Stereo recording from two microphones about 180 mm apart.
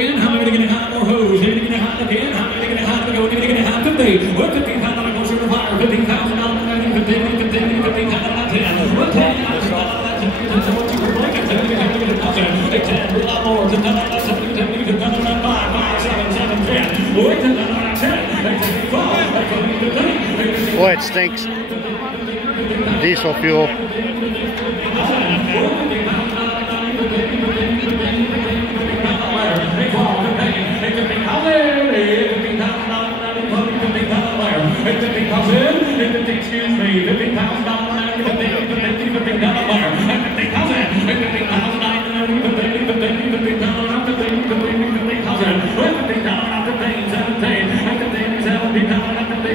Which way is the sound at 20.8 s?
20° right (ahead or behind).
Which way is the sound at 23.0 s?
10° right (ahead or behind).